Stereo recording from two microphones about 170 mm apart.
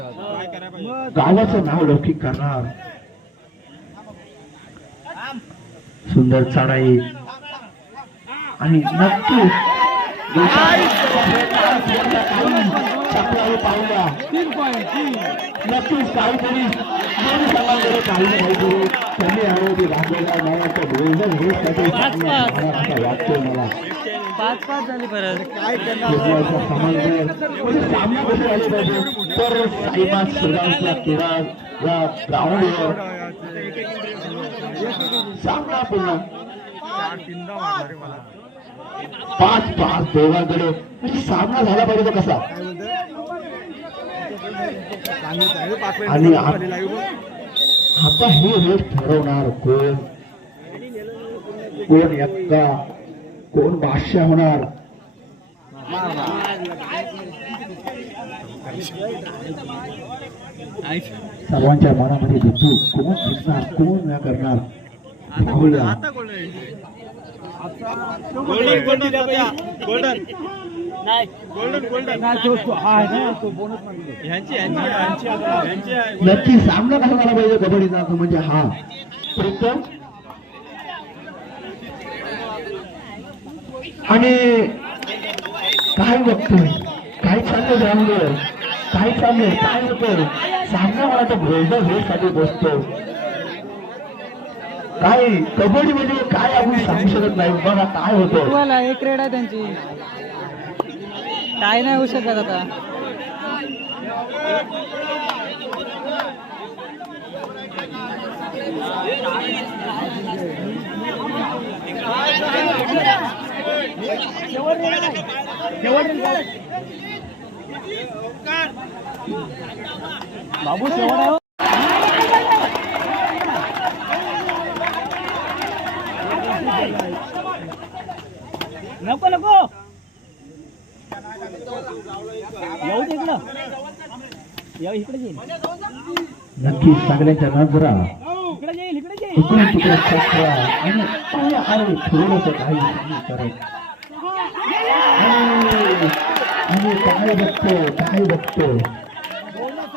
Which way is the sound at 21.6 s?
35° left (ahead or behind).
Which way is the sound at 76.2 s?
70° left (ahead or behind).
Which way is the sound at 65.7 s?
30° right (ahead or behind).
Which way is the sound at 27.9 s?
90° left.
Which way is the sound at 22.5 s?
75° left (ahead or behind).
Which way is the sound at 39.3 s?
50° left (ahead or behind).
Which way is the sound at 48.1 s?
50° left (ahead or behind).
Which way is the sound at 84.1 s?
55° left (ahead or behind).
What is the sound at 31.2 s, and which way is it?
A man's voice, 45° left (ahead or behind).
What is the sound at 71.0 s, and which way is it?
Speech, 45° right (ahead or behind).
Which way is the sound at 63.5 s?
70° left (ahead or behind).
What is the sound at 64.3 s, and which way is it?
A man's voice, 75° left (ahead or behind).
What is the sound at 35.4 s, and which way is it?
A man's voice, 45° left (ahead or behind).